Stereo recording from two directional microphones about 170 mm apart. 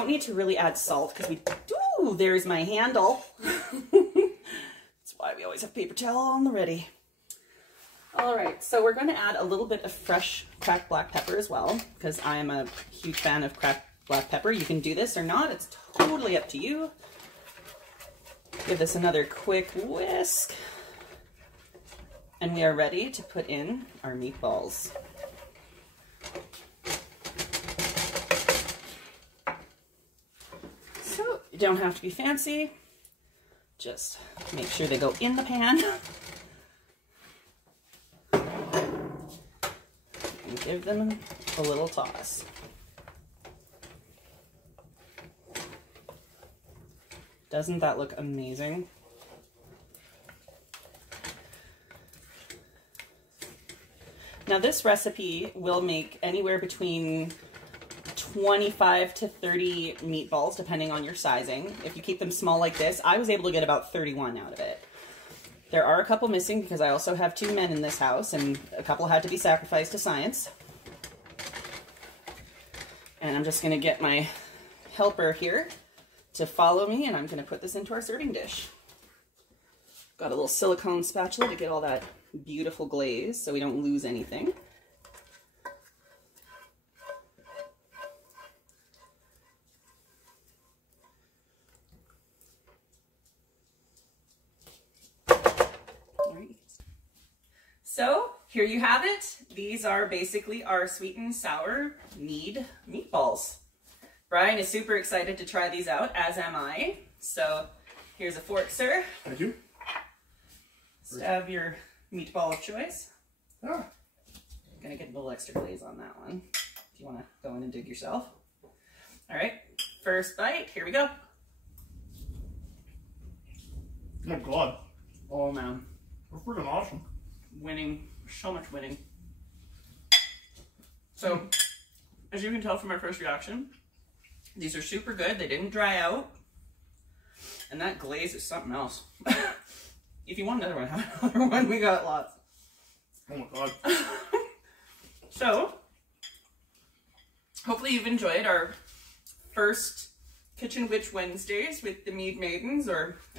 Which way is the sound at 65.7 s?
40° left (ahead or behind).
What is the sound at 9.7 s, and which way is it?
Speech, 40° left (ahead or behind).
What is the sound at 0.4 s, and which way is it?
Speech, 40° left (ahead or behind).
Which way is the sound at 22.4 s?
35° left (ahead or behind).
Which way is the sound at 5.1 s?
40° left (ahead or behind).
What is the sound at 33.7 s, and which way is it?
Speech, 40° left (ahead or behind).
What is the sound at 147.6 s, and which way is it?
Speech, centre (ahead or behind).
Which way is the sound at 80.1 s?
40° left (ahead or behind).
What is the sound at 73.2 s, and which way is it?
Speech, 40° left (ahead or behind).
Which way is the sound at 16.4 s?
40° left (ahead or behind).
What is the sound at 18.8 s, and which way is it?
Speech, 35° left (ahead or behind).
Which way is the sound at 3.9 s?
35° left (ahead or behind).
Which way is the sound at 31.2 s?
25° left (ahead or behind).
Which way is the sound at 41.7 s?
40° left (ahead or behind).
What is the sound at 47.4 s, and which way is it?
Speech, 35° left (ahead or behind).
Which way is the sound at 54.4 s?
35° left (ahead or behind).